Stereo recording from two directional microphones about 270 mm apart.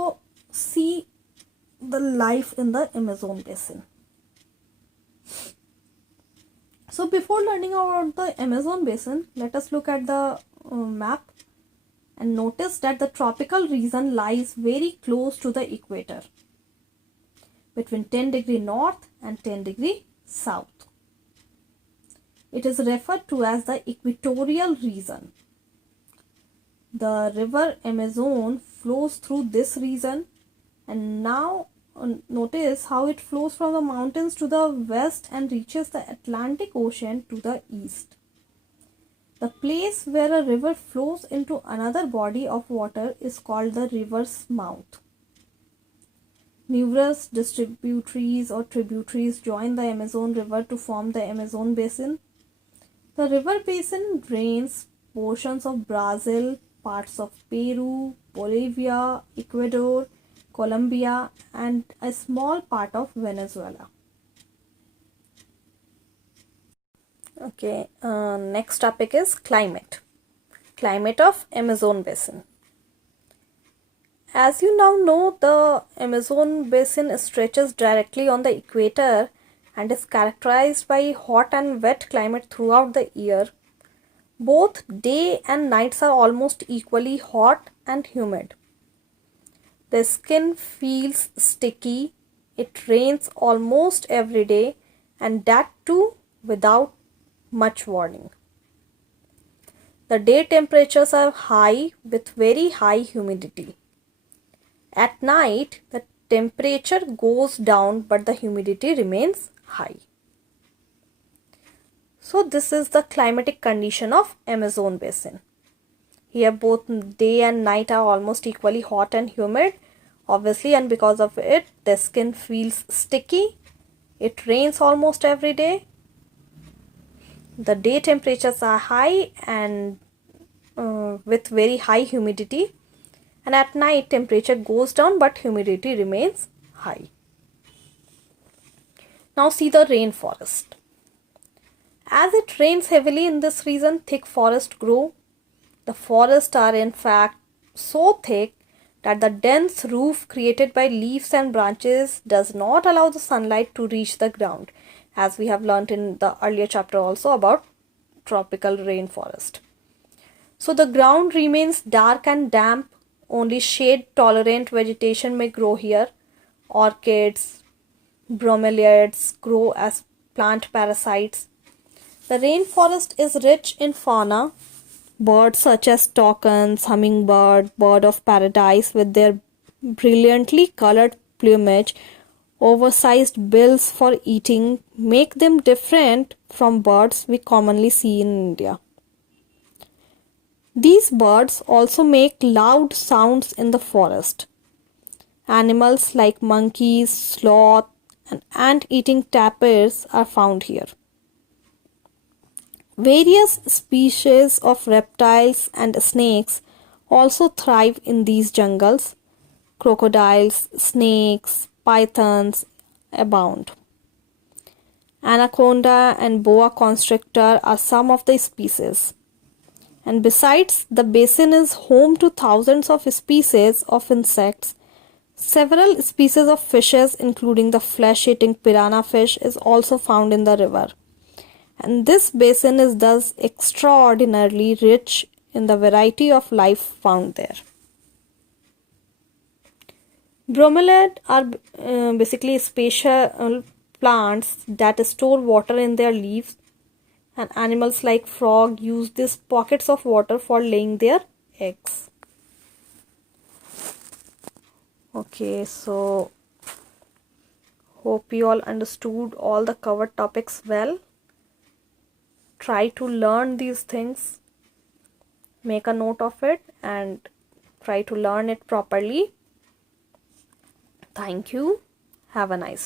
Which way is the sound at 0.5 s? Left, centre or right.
Centre.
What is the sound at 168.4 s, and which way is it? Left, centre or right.
A woman's voice, centre.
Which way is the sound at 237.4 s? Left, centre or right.
Left.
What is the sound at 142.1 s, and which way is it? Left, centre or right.
Speech, centre.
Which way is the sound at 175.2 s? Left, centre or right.
Left.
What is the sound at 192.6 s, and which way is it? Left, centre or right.
A woman's voice, left.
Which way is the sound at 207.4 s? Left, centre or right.
Left.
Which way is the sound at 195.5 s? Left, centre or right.
Left.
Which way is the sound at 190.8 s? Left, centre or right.
Left.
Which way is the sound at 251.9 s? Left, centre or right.
Centre.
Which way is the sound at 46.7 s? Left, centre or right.
Centre.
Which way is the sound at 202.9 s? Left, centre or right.
Left.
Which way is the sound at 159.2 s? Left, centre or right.
Centre.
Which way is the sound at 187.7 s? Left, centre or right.
Left.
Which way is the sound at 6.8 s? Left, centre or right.
Centre.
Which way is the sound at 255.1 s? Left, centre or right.
Centre.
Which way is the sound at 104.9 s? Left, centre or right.
Centre.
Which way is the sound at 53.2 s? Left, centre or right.
Centre.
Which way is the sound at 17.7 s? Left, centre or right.
Centre.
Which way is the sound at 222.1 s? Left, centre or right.
Left.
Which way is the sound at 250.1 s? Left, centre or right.
Left.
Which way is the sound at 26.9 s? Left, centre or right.
Centre.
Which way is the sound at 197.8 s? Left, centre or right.
Left.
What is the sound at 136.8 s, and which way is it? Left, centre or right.
Speech, centre.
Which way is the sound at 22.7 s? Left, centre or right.
Centre.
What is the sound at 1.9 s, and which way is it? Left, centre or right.
Speech, centre.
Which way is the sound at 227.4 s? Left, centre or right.
Left.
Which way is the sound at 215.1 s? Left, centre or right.
Left.